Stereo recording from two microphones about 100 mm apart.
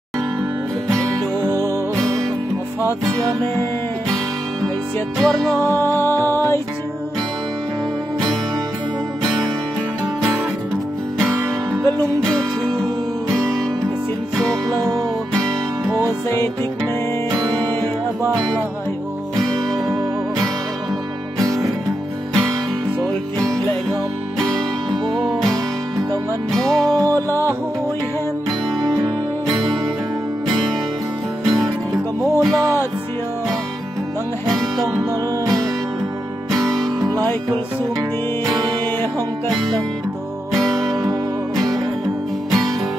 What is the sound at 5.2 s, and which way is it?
Music, 5° left (ahead or behind).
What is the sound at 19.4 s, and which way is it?
Music, centre (ahead or behind).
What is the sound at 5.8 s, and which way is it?
Music, 25° left (ahead or behind).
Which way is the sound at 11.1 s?
5° left (ahead or behind).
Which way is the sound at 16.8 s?
30° right (ahead or behind).